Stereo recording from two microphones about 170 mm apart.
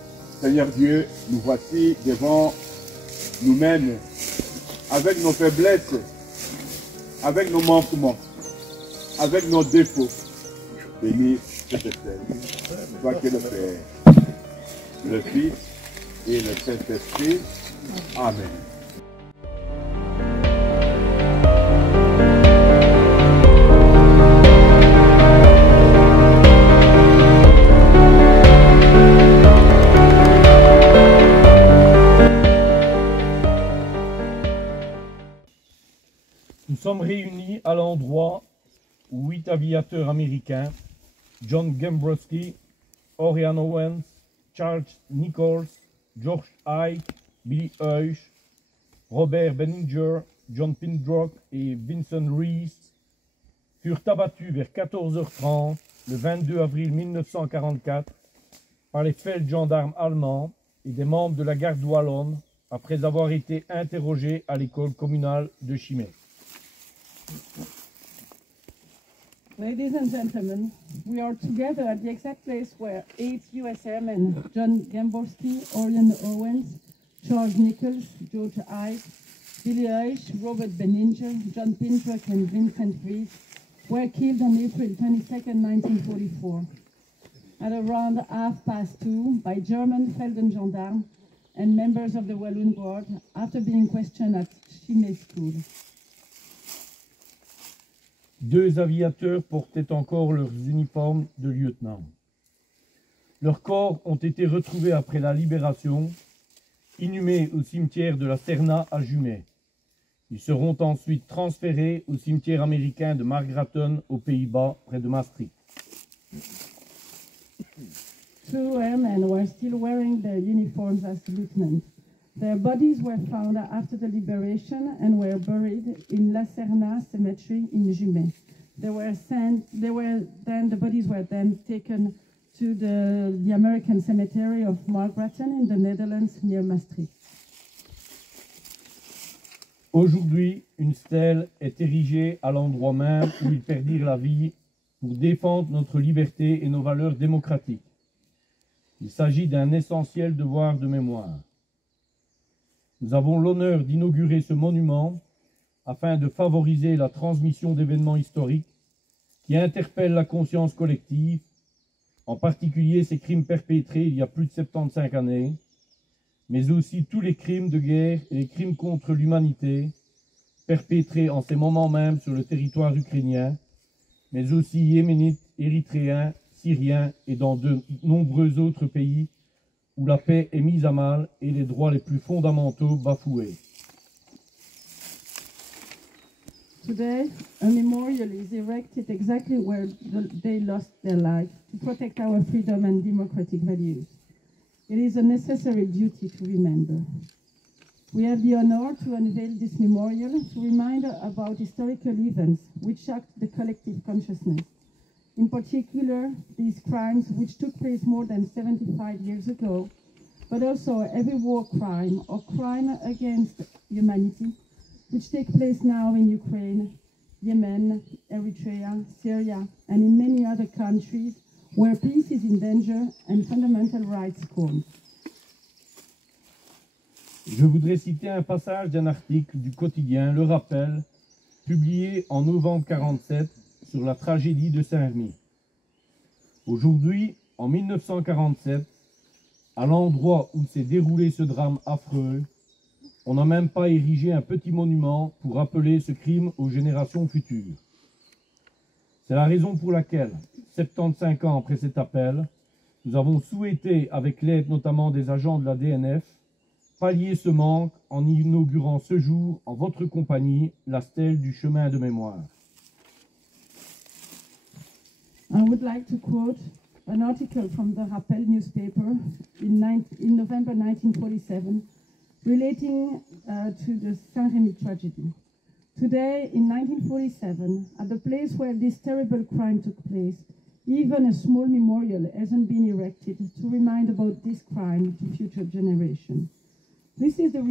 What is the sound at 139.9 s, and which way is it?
Speech, 10° right (ahead or behind).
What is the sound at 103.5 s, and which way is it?
Speech, 5° right (ahead or behind).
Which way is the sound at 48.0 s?
15° right (ahead or behind).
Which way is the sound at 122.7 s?
20° right (ahead or behind).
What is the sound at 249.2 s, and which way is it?
Speech, 10° right (ahead or behind).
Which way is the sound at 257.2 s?
5° right (ahead or behind).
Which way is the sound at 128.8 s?
15° right (ahead or behind).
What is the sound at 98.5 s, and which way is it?
Speech, 5° right (ahead or behind).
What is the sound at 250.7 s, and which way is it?
Speech, 10° right (ahead or behind).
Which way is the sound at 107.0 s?
5° right (ahead or behind).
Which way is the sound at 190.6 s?
20° right (ahead or behind).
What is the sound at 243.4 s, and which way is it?
Speech, 15° right (ahead or behind).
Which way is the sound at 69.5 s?
25° right (ahead or behind).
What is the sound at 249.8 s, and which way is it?
Speech, 20° right (ahead or behind).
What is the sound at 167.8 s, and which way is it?
Speech, 10° right (ahead or behind).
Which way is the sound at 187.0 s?
5° right (ahead or behind).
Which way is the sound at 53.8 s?
10° right (ahead or behind).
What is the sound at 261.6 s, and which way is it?
Speech, 15° right (ahead or behind).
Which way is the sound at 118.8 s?
15° right (ahead or behind).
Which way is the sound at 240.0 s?
Centre (ahead or behind).